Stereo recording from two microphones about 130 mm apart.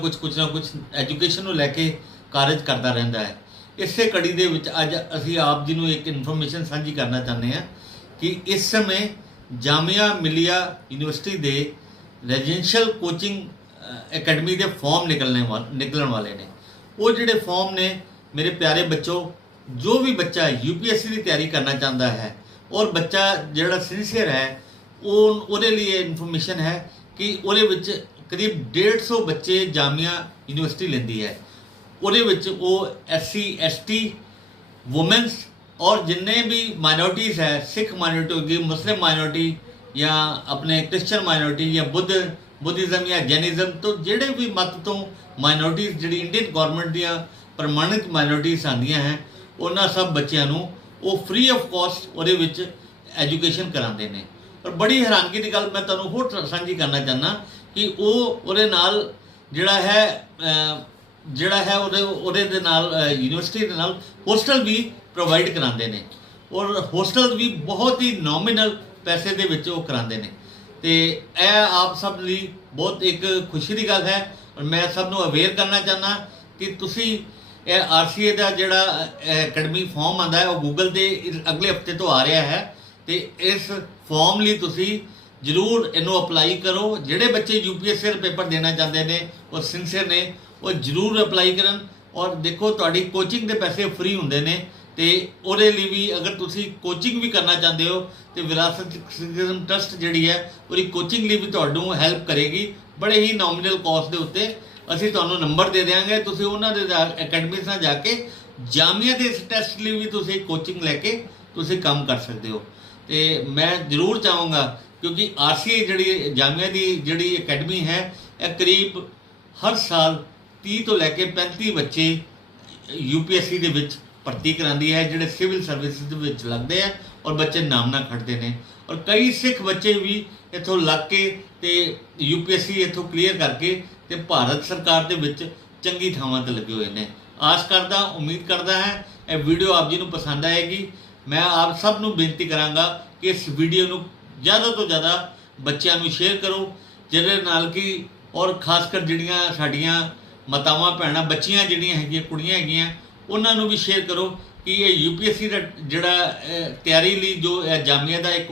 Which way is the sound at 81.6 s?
20° right (ahead or behind).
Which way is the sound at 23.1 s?
10° right (ahead or behind).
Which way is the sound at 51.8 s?
5° right (ahead or behind).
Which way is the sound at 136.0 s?
15° right (ahead or behind).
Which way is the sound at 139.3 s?
10° right (ahead or behind).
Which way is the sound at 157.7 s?
15° right (ahead or behind).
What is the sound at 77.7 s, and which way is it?
Mantra, 15° right (ahead or behind).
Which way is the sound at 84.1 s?
20° right (ahead or behind).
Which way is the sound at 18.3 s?
10° right (ahead or behind).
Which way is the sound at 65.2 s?
5° right (ahead or behind).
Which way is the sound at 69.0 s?
10° right (ahead or behind).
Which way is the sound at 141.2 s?
10° right (ahead or behind).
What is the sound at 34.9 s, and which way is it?
A man's voice, 5° right (ahead or behind).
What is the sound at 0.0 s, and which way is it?
A man's voice, 5° right (ahead or behind).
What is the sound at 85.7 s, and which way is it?
Mantra, 15° right (ahead or behind).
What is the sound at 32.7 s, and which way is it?
A man's voice, 5° right (ahead or behind).